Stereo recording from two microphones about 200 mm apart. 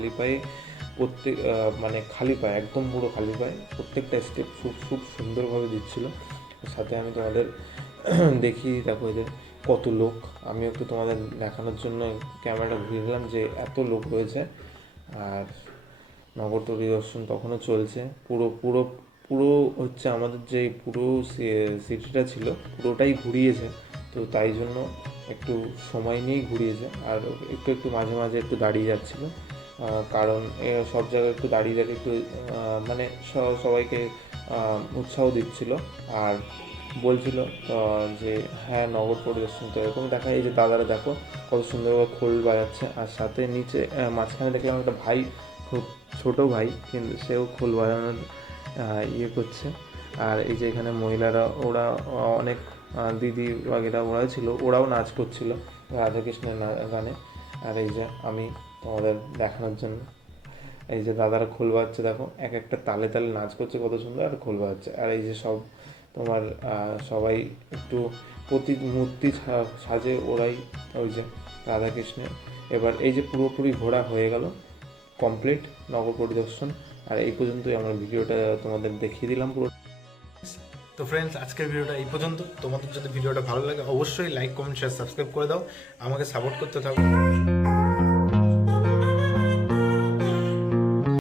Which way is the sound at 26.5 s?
Centre (ahead or behind).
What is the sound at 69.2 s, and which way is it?
Speech, 25° right (ahead or behind).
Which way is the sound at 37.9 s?
25° right (ahead or behind).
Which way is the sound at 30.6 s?
20° right (ahead or behind).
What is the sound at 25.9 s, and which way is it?
Speech, 25° right (ahead or behind).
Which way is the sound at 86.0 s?
5° right (ahead or behind).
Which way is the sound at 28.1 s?
25° right (ahead or behind).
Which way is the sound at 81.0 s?
Centre (ahead or behind).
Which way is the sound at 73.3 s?
Centre (ahead or behind).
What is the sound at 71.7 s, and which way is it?
Speech, 25° right (ahead or behind).